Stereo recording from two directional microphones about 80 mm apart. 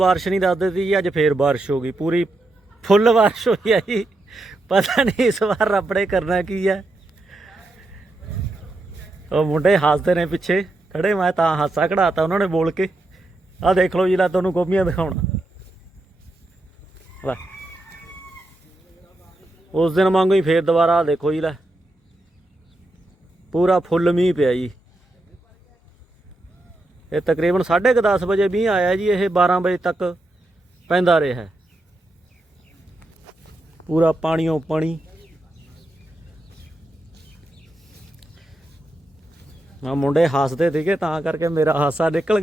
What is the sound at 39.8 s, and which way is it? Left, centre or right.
Speech, centre.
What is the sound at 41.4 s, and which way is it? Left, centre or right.
Speech, right.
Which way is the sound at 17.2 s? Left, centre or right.
Centre.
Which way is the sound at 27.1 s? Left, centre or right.
Centre.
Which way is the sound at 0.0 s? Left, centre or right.
Centre.